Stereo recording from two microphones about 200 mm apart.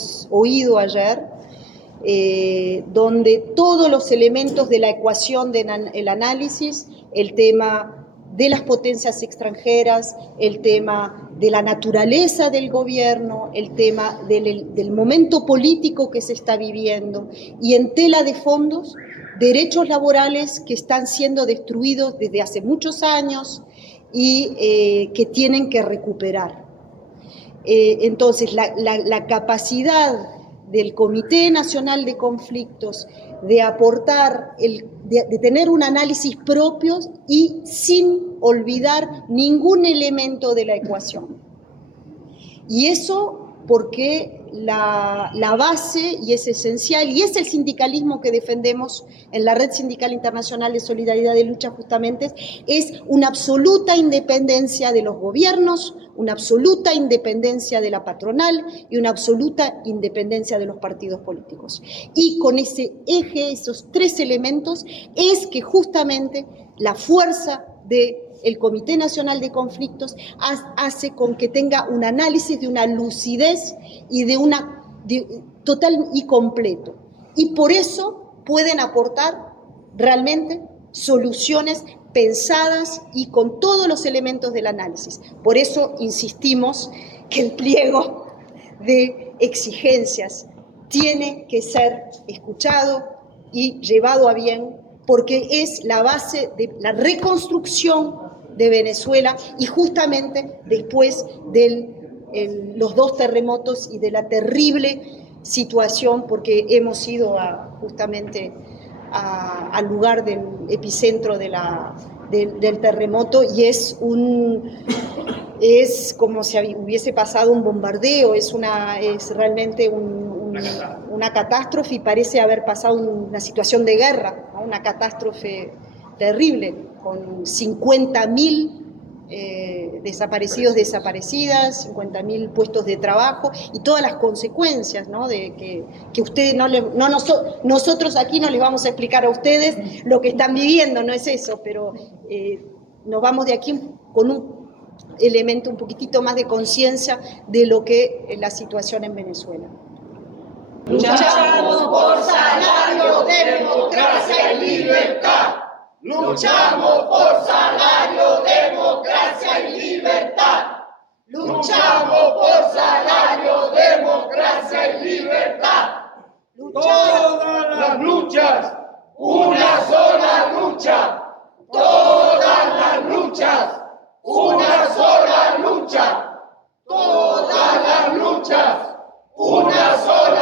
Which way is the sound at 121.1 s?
30° right (ahead or behind).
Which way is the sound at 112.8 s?
35° right (ahead or behind).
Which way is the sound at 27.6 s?
25° right (ahead or behind).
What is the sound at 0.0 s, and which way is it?
A woman's voice, 25° right (ahead or behind).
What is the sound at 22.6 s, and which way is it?
A woman's voice, 25° right (ahead or behind).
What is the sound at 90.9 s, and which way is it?
A woman's voice, 30° right (ahead or behind).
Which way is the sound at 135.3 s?
35° right (ahead or behind).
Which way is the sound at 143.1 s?
35° right (ahead or behind).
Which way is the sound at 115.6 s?
35° right (ahead or behind).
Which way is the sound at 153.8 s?
50° right (ahead or behind).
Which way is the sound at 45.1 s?
25° right (ahead or behind).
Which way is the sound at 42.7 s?
25° right (ahead or behind).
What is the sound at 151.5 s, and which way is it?
Choir, 50° right (ahead or behind).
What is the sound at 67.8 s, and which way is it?
A woman's voice, 25° right (ahead or behind).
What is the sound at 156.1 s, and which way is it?
Speech, 50° right (ahead or behind).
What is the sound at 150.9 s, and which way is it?
A woman's voice, 30° right (ahead or behind).